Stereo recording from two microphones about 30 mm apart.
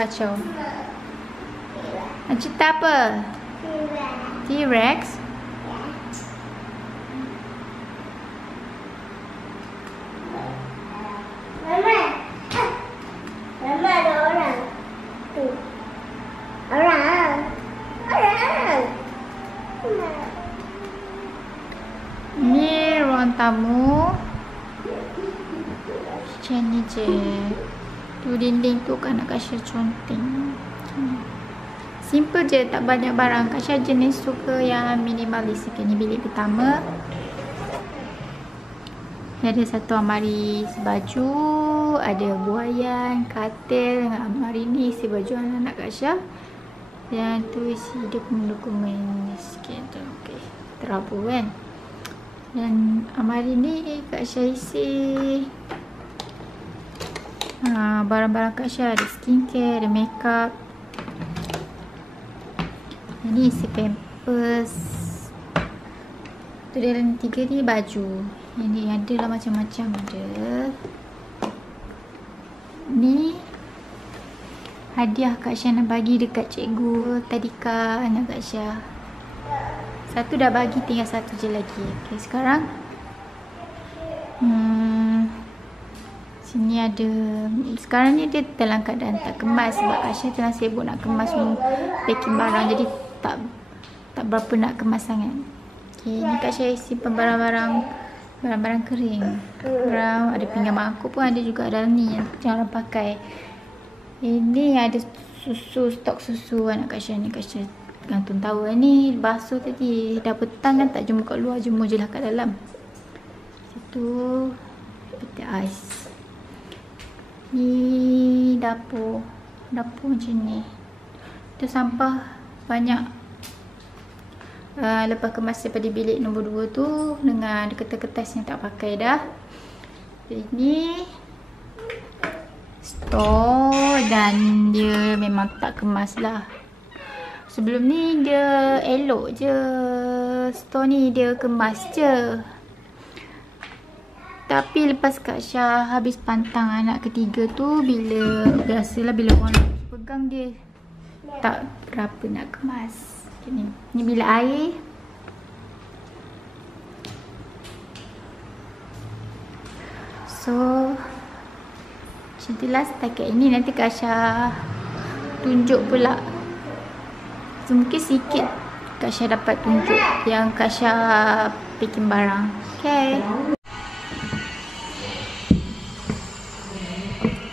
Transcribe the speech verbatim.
Baca. Cerita apa? T-Rex. Mama. Mama ada orang. Tuh. Orang. Orang. Ini ruang tamu. Macam ni je. Tu dinding tu kan nak Kasya conteng. Simple je, tak banyak barang. Kasya jenis suka yang minimalis. Okay, ni bilik pertama. Ada satu almari sebaju, ada buaian, katil dengan almari ni isi baju anak-anak Kasya. Yang tu isi dokumen-dokumen sikit tu. Okay, terapu kan. Dan almari ni Kasya isi Ha, barang-barang Kasya, ada skincare, ada makeup. Ini isi pampers. Tu dalam tiga ni baju. Ini ada lah macam-macam ada. Ni hadiah Kasya nak bagi dekat cikgu tadika anak Kasya. Satu dah bagi, tinggal satu je lagi. Okay, sekarang Hmm Sini ada, sekarang ni dia dalam keadaan tak kemas sebab Kasya tengah sibuk nak kemas packing barang, jadi tak tak berapa nak kemas sangat. Okay, ni Kasya simpan barang-barang barang-barang kering. Barang, ada pinggan mangkuk pun ada juga dalam ni yang jangan pakai. Ini ada susu, stok susu anak Kasya ni. Kasya gantung towel ni, basuh tadi. Dah petang kan tak jemur kat luar, jemur je lah kat dalam. Situ peti ais. Ni dapur. Dapur macam ni. Tu sampah banyak. Uh, lepas kemas daripada bilik nombor dua tu dengan kertas-kertas yang tak pakai dah. Ini store dan dia memang tak kemas lah. Sebelum ni dia elok je. Store ni dia kemas je. Tapi lepas Kasya habis pantang anak ketiga tu, bila biasalah bila orang pegang dia tak berapa nak kemas. Ni, ni bilik air. So macam itulah setakat ini. Nanti Kasya tunjuk pula. So, mungkin sikit Kasya dapat tunjuk yang Kasya packing barang. Okay.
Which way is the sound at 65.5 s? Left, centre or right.
Centre.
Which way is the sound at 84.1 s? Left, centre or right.
Centre.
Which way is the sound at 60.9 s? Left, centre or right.
Centre.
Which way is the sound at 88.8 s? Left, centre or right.
Centre.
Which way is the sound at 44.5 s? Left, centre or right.
Centre.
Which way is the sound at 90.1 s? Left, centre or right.
Centre.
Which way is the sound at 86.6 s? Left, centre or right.
Centre.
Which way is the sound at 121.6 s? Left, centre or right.
Centre.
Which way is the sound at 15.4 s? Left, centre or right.
Centre.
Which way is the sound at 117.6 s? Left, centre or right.
Centre.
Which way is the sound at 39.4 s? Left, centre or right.
Centre.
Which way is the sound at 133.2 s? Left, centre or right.
Centre.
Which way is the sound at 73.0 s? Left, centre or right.
Centre.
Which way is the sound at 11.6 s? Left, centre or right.
Centre.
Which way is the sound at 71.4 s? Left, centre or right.
Centre.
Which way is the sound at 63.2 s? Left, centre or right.
Centre.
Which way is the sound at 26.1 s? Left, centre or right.
Centre.